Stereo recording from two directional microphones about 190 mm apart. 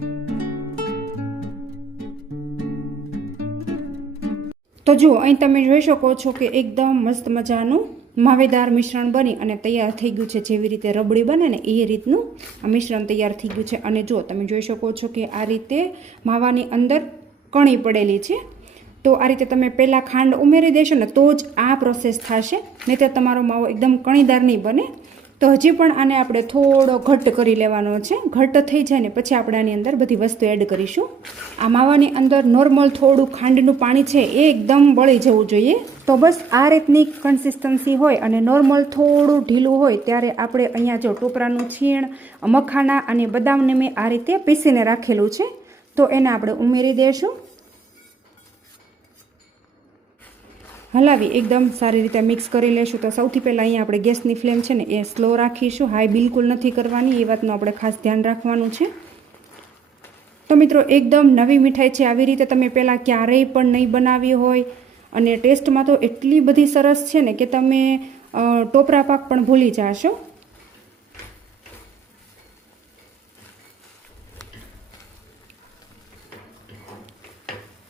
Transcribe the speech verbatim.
તો જુઓ અહીં તમે જોઈ શકો છો કે એકદમ મસ્ત મજાનું માવેદાર મિશ્રણ બની અને તૈયાર થઈ ગયું છે। જેવી રીતે રબડી બને ને એ રીતનું આ મિશ્રણ તૈયાર થઈ ગયું છે। અને જો તમે જોઈ શકો છો કે આ રીતે માવાની અંદર કણી પડેલી છે। તો આ રીતે તમે પહેલાં ખાંડ ઉમેરી દેશો ને તો જ આ પ્રોસેસ થશે, નહીંતર તમારો માવો એકદમ કણીદાર નહીં બને। તો હજી પણ આને આપણે થોડો ઘટ્ટ કરી લેવાનો છે। ઘટ્ટ થઈ જાય ને પછી આપણે આની અંદર બધી વસ્તુ એડ કરીશું। આ માવાની અંદર નોર્મલ થોડું ખાંડનું પાણી છે એ એકદમ બળી જવું જોઈએ। તો બસ આ રીતની કન્સિસ્ટન્સી હોય અને નોર્મલ થોડું ઢીલું હોય ત્યારે આપણે અહીંયા જો ટોપરાનું છીણ, મખાના અને બદામને મેં આ રીતે પીસીને રાખેલું છે તો એને આપણે ઉમેરી દઈશું। હલાવી એકદમ સારી રીતે મિક્સ કરી લેશું। તો સૌથી પહેલાં અહીંયા આપણે ગેસની ફ્લેમ છે ને એ સ્લો રાખીશું, હાઈ બિલકુલ નથી કરવાની, એ વાતનું આપણે ખાસ ધ્યાન રાખવાનું છે। તો મિત્રો એકદમ નવી મીઠાઈ છે, આવી રીતે તમે પહેલાં ક્યારેય પણ નહીં બનાવી હોય અને ટેસ્ટમાં તો એટલી બધી સરસ છે ને કે તમે ટોપરા પાક પણ ભૂલી જશો।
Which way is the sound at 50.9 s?
35° right (ahead or behind).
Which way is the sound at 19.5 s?
40° right (ahead or behind).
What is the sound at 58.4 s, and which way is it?
A woman's voice, 35° right (ahead or behind).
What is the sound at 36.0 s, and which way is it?
A woman's voice, 15° right (ahead or behind).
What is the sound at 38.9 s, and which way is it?
Speech, 20° right (ahead or behind).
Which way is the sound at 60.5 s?
40° right (ahead or behind).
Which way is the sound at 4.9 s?
35° right (ahead or behind).